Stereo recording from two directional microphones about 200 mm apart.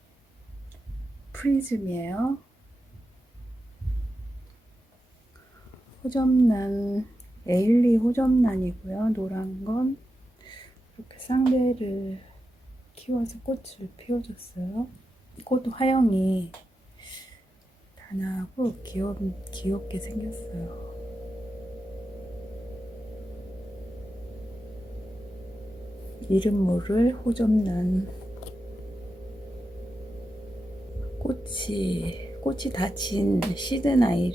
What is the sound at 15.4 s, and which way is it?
Speech, 25° left (ahead or behind).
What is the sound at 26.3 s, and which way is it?
Speech, 25° left (ahead or behind).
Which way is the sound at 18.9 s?
20° left (ahead or behind).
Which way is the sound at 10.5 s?
20° left (ahead or behind).